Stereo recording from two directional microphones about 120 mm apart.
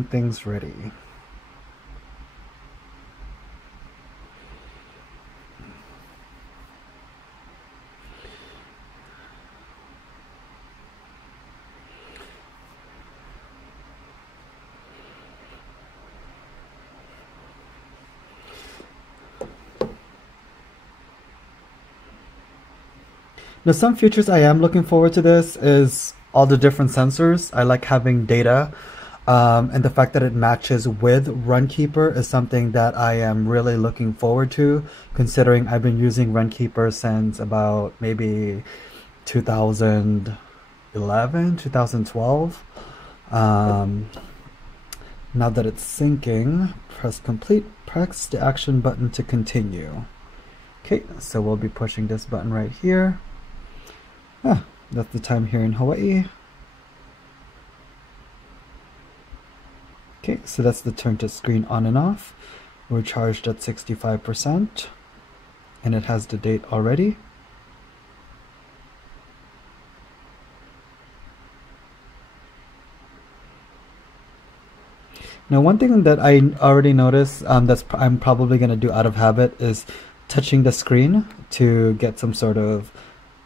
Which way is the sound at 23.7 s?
40° left (ahead or behind).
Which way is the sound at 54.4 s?
55° left (ahead or behind).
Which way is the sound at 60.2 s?
60° left (ahead or behind).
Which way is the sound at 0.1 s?
15° left (ahead or behind).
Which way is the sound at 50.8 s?
30° left (ahead or behind).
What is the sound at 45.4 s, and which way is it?
Speech, 45° left (ahead or behind).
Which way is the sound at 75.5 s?
55° left (ahead or behind).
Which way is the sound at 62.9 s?
55° left (ahead or behind).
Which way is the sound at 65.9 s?
55° left (ahead or behind).